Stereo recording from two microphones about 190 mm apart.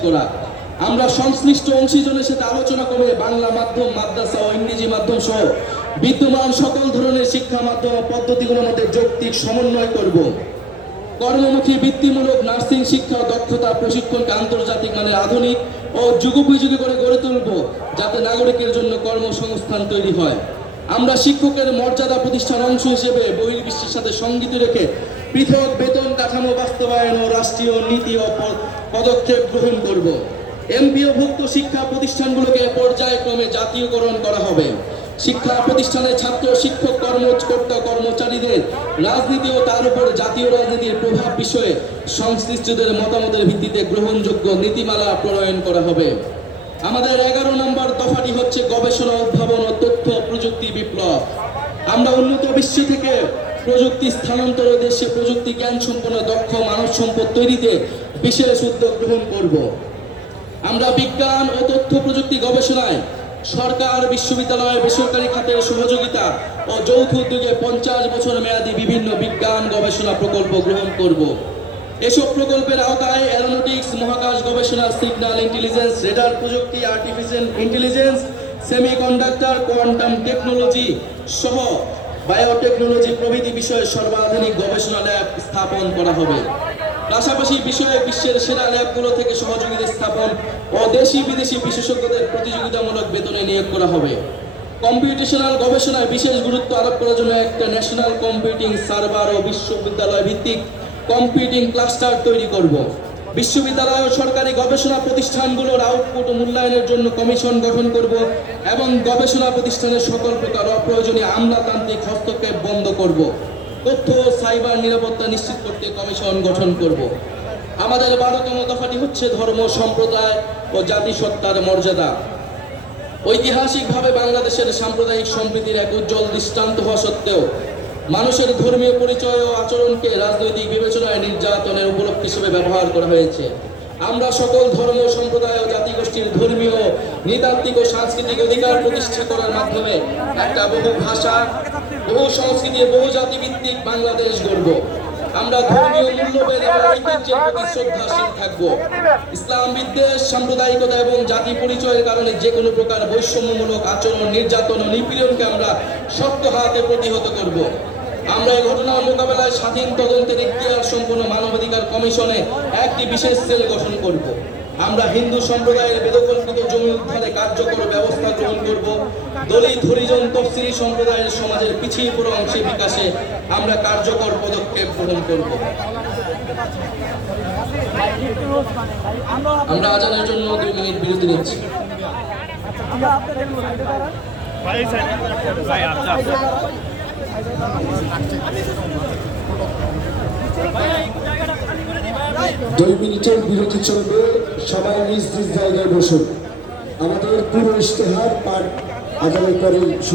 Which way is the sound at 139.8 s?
25° left (ahead or behind).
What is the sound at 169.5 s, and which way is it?
A man's voice, 35° left (ahead or behind).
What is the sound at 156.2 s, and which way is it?
A man's voice, 35° left (ahead or behind).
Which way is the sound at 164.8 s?
35° left (ahead or behind).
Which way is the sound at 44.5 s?
30° left (ahead or behind).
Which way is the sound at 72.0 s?
35° left (ahead or behind).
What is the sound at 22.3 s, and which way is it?
A man's voice, 30° left (ahead or behind).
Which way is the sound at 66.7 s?
30° left (ahead or behind).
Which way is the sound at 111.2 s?
35° left (ahead or behind).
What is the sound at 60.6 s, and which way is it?
A man's voice, 35° left (ahead or behind).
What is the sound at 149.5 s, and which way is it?
Speech, 30° left (ahead or behind).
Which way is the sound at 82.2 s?
40° left (ahead or behind).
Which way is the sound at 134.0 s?
30° left (ahead or behind).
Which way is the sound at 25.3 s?
45° left (ahead or behind).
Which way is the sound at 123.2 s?
35° left (ahead or behind).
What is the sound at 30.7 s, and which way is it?
A man's voice, 50° left (ahead or behind).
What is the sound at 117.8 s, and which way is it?
A man's voice, 35° left (ahead or behind).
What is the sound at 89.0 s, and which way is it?
A man's voice, 30° left (ahead or behind).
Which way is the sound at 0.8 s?
30° left (ahead or behind).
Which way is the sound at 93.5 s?
30° left (ahead or behind).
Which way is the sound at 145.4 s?
30° left (ahead or behind).